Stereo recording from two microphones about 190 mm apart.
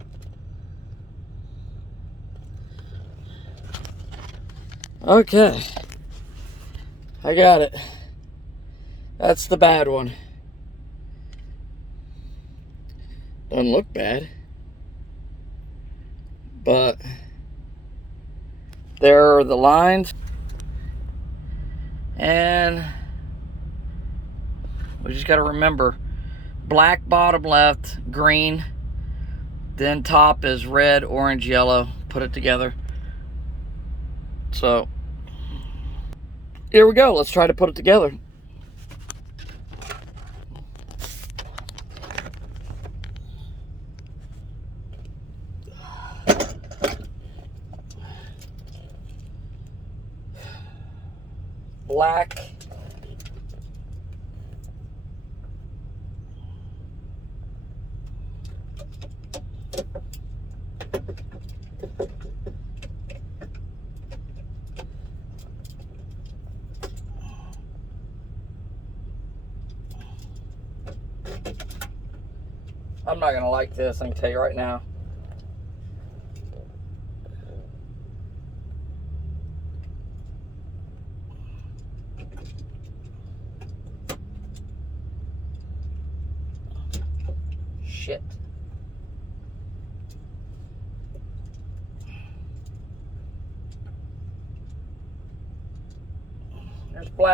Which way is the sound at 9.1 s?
25° left (ahead or behind).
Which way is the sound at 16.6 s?
45° left (ahead or behind).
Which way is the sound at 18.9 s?
10° left (ahead or behind).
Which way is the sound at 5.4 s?
30° left (ahead or behind).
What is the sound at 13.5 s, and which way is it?
Speech, 45° left (ahead or behind).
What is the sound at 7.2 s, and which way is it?
A man's voice, 25° left (ahead or behind).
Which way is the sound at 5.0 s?
20° left (ahead or behind).